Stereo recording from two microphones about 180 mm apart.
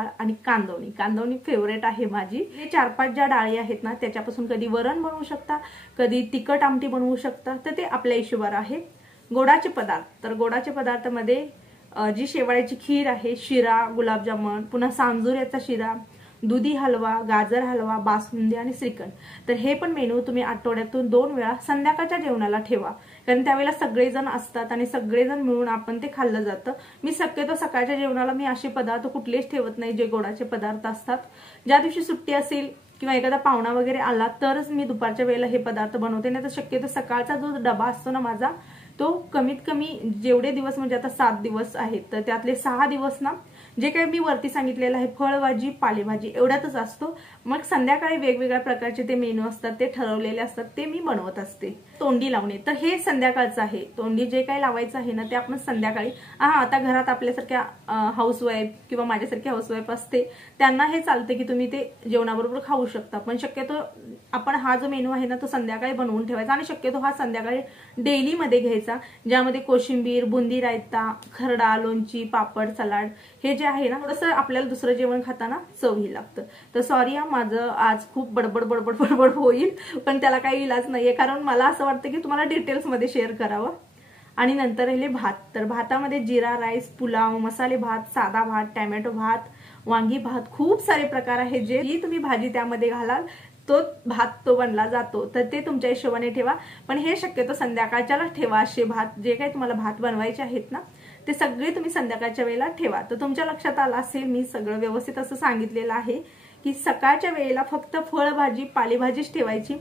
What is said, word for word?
आणि कांदवणी कांदवणी फेवरेट आहे माझी। हे चार पाच ज्या डाळी आहेत ना त्याच्यापासून कधी वरण बनवू शकता, कधी तिखट आमटी बनवू शकता, तर ते आपल्या हिशोबावर आहे। गोडाचे पदार्थ, तर गोडाचे पदार्थामध्ये जी शेवाळ्याची खीर आहे, शिरा, गुलाबजामुन, पुन्हा सांजुऱ्याचा शिरा, दुधी हलवा, गाजर हलवा, बासुंदी आणि श्रीखंड। तर हे पण मेनू तुम्ही आठवड्यातून दोन वेळा संध्याकाळच्या जेवणाला ठेवा, कारण त्यावेळेला सगळेजण असतात आणि सगळेजण मिळून आपण ते खाल्लं जातं। मी शक्यतो सकाळच्या जेवणाला मी असे पदार्थ कुठलेच ठेवत नाही जे गोडाचे पदार्थ असतात। ज्या दिवशी सुट्टी असेल किंवा एखादा पाहुणा वगैरे आला तरच मी दुपारच्या वेळेला हे पदार्थ बनवते, नाही तर शक्यतो सकाळचा जो डबा असतो ना माझा तो कमीत कमी जेवढे दिवस म्हणजे आता सात दिवस आहेत तर त्यातले सहा दिवस ना जे काही मी वरती सांगितलेलं आहे फळभाजी पालेभाजी एवढ्यातच असतो। मग संध्याकाळी वेगवेगळ्या प्रकारचे ते मेनू असतात, ते ठरवलेले असतात, ते मी बनवत असते। तोंडी लावणे, तर हे संध्याकाळचं आहे। तोंडी जे काही लावायचं आहे ना ते आपण संध्याकाळी, हा आता घरात आपल्यासारख्या हाऊसवाईफ किंवा माझ्यासारखी हाऊसवाईफ असते त्यांना हे चालते की तुम्ही ते जेवणाबरोबर खाऊ शकता, पण शक्यतो आपण हा जो मेनू आहे ना तो संध्याकाळी बनवून ठेवायचा आणि शक्यतो हा संध्याकाळी डेली मध्ये घ्यायचा, ज्यामध्ये कोशिंबीर, बुंदी रायता, खरडा, लोणची, पापड, सलाड हे जे आहे ना थोडंसं आपल्याला दुसरं जेवण खाताना चवही लागतं। तर सॉरी माझं आज खूप बडबड बडबड बडबड होईल, पण त्याला काही इलाज नाहीये, कारण मला असं वाटतं की तुम्हाला डिटेल्स मध्ये शेअर करावं। आणि नंतर राहिले भात, तर भातामध्ये जिरा राईस, पुलाव, मसाले भात, साधा भात, टॅमॅटो भात, वांगी भात, खूप सारे प्रकार आहेत जे तुम्ही भाजी त्यामध्ये घालाल तो भात तो बनला जातो, तर ते तुमच्या हिशोबाने ठेवा। पण हे शक्यतो संध्याकाळच्याला ठेवा, असे भात जे काही तुम्हाला भात बनवायचे आहेत ना ते सगळे तुम्ही संध्याकाळच्या वेळेला ठेवा। तर तुमच्या लक्षात आलं असेल मी सगळं व्यवस्थित असं सांगितलेलं आहे की सकाळच्या वेळेला फक्त फळभाजी पालेभाजीच ठेवायची,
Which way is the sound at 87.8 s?
Centre (ahead or behind).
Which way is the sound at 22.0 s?
5° right (ahead or behind).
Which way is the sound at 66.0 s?
5° right (ahead or behind).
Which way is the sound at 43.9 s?
Centre (ahead or behind).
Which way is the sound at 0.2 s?
Centre (ahead or behind).